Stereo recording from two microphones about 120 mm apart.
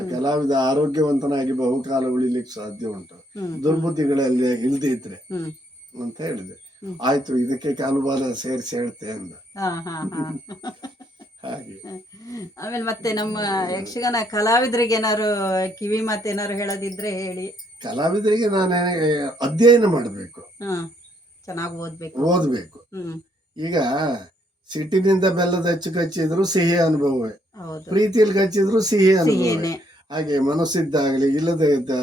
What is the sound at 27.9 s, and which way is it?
Speech, 35° right (ahead or behind).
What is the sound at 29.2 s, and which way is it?
Speech, 30° left (ahead or behind).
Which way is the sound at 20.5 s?
25° left (ahead or behind).